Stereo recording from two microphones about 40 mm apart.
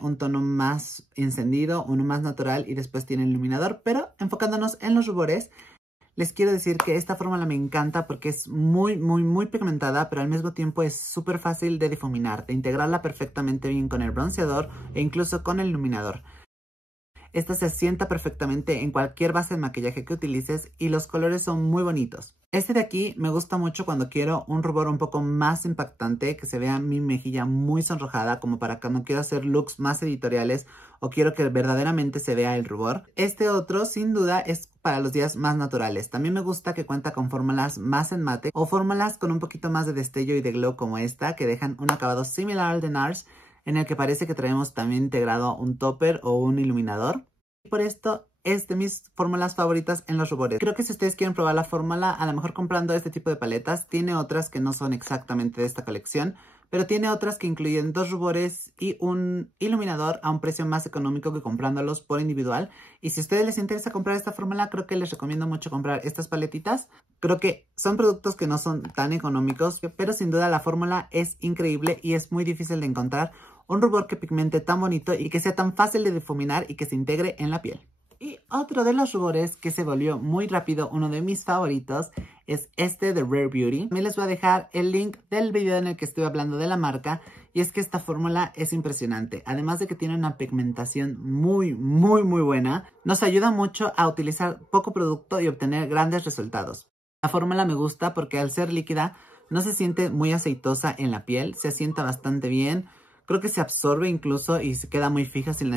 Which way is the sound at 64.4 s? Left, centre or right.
Right.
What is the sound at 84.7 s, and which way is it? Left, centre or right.
Speech, right.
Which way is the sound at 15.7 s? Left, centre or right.
Right.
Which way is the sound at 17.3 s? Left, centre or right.
Right.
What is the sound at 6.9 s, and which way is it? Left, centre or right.
Speech, right.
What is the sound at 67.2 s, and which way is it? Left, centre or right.
Speech, right.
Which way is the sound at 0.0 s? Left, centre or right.
Right.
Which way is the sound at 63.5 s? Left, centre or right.
Right.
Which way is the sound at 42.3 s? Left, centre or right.
Right.